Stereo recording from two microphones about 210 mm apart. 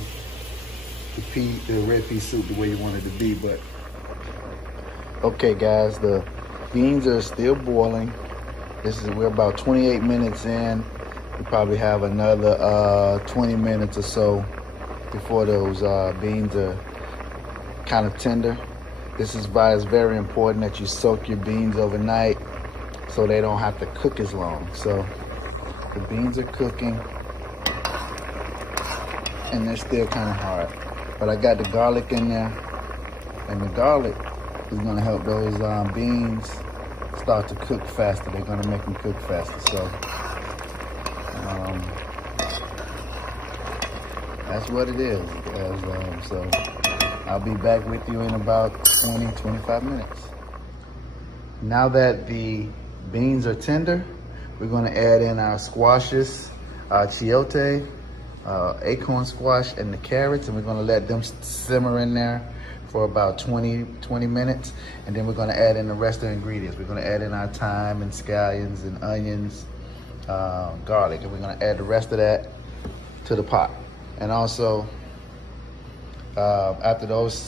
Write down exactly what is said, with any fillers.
the pea, the red pea soup the way you want it to be. But okay, guys, the beans are still boiling. This is we're about twenty-eight minutes in. We probably have another uh, twenty minutes or so before those uh, beans are kind of tender. This is why it's very important that you soak your beans overnight so they don't have to cook as long. So the beans are cooking and they're still kind of hard. But I got the garlic in there, and the garlic is gonna help those um, beans start to cook faster. They're gonna make them cook faster. So um, that's what it is. As, um, so I'll be back with you in about twenty, twenty-five minutes. Now that the beans are tender, we're gonna add in our squashes, uh, chayote, uh, acorn squash, and the carrots, and we're gonna let them simmer in there for about twenty, twenty minutes, and then we're gonna add in the rest of the ingredients. We're gonna add in our thyme and scallions and onions, uh, garlic, and we're gonna add the rest of that to the pot. And also, uh, after those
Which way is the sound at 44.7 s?
20° right (ahead or behind).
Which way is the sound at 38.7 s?
10° right (ahead or behind).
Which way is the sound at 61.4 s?
Centre (ahead or behind).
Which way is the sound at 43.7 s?
10° right (ahead or behind).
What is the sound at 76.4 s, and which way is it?
Speech, centre (ahead or behind).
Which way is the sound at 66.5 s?
Centre (ahead or behind).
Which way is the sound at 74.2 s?
Centre (ahead or behind).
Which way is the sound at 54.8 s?
15° left (ahead or behind).